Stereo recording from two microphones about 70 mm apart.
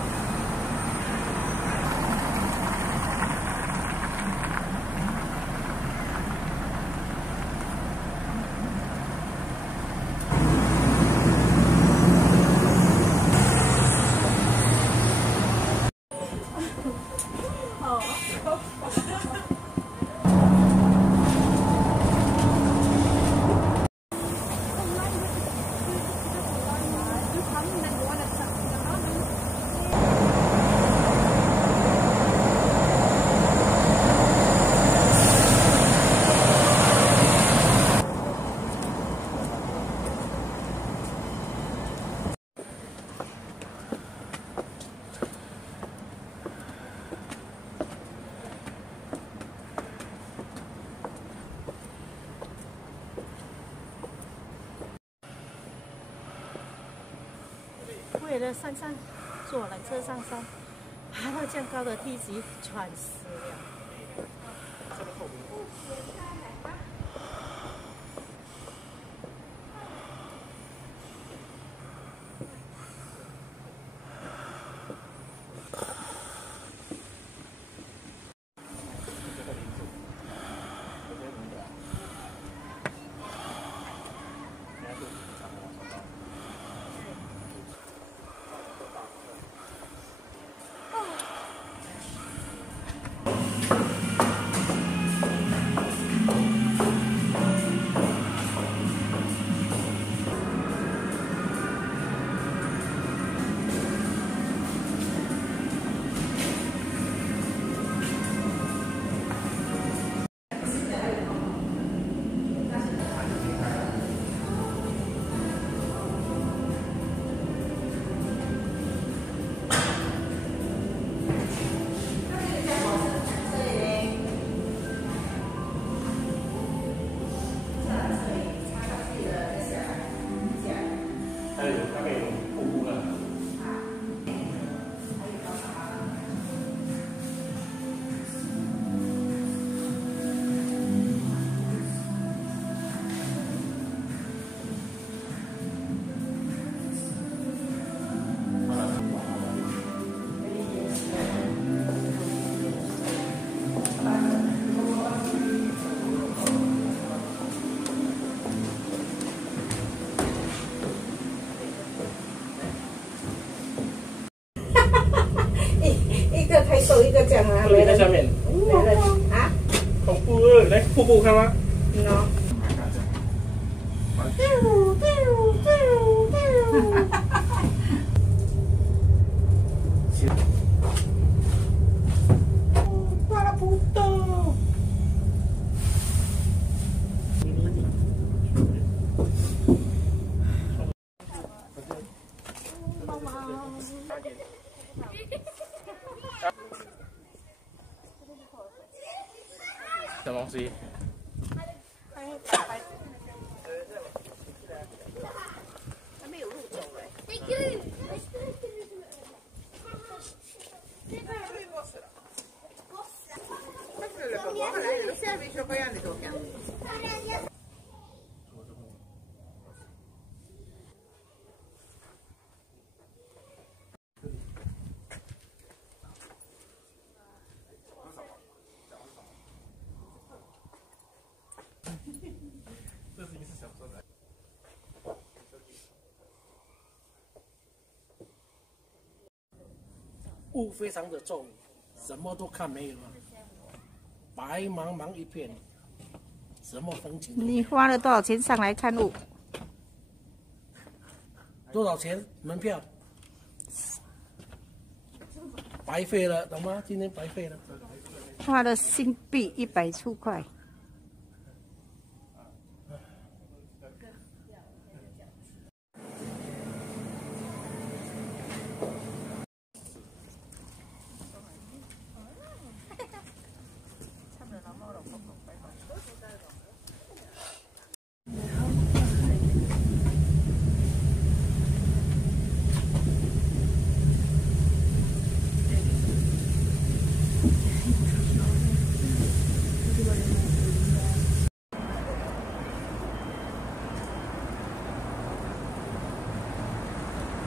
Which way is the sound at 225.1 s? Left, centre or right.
Left.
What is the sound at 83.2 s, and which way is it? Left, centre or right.
Vehicle, centre.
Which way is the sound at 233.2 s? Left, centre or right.
Centre.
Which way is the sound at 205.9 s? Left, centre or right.
Centre.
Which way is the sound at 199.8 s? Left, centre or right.
Left.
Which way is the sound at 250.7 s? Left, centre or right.
Right.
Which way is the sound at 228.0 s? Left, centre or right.
Left.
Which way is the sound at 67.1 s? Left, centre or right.
Centre.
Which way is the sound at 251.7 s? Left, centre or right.
Centre.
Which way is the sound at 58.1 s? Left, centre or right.
Centre.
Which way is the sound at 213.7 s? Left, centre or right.
Left.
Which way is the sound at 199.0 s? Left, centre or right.
Left.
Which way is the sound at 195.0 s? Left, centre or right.
Left.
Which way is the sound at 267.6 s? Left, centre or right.
Centre.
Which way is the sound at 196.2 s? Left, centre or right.
Left.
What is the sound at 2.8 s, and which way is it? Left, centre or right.
Vehicle, right.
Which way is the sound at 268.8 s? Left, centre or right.
Centre.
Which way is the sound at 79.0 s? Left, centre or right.
Centre.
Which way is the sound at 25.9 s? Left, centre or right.
Left.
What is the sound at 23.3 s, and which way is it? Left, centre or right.
Vehicle, centre.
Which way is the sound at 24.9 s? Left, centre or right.
Left.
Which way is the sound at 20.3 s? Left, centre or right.
Centre.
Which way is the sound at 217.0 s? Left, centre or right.
Left.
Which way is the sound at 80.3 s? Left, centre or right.
Centre.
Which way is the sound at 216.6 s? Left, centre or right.
Left.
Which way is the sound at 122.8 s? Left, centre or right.
Centre.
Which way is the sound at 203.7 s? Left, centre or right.
Right.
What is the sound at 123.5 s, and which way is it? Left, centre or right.
Music, centre.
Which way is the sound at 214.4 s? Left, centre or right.
Centre.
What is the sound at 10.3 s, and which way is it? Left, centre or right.
Vehicle, left.